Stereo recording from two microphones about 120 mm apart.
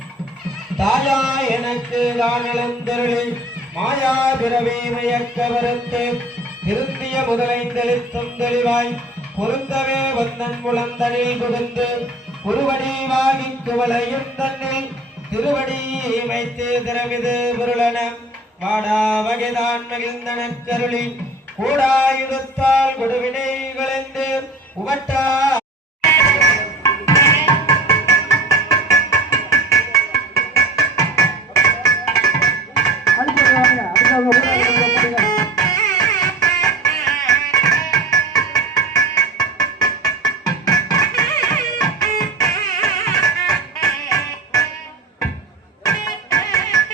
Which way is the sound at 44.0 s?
25° left (ahead or behind).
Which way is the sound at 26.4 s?
25° left (ahead or behind).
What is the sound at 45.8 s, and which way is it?
Music, 25° left (ahead or behind).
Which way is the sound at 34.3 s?
30° left (ahead or behind).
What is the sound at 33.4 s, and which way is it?
Music, 10° left (ahead or behind).